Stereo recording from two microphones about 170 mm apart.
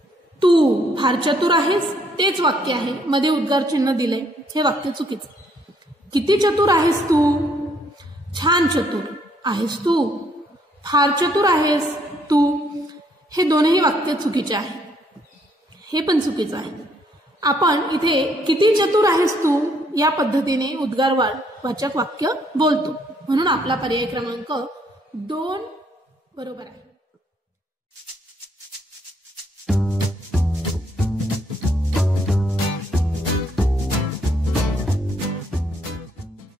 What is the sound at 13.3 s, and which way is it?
A woman's voice, 20° right (ahead or behind).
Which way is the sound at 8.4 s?
25° right (ahead or behind).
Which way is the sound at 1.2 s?
30° right (ahead or behind).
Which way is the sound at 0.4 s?
30° right (ahead or behind).